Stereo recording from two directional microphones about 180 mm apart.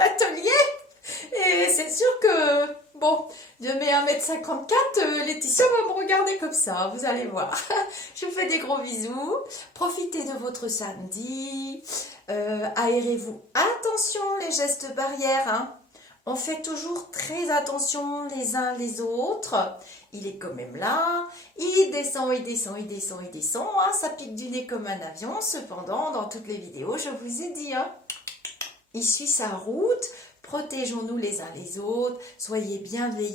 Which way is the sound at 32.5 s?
20° left (ahead or behind).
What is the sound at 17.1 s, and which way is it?
A woman's voice, 20° left (ahead or behind).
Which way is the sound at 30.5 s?
15° left (ahead or behind).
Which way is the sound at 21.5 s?
15° left (ahead or behind).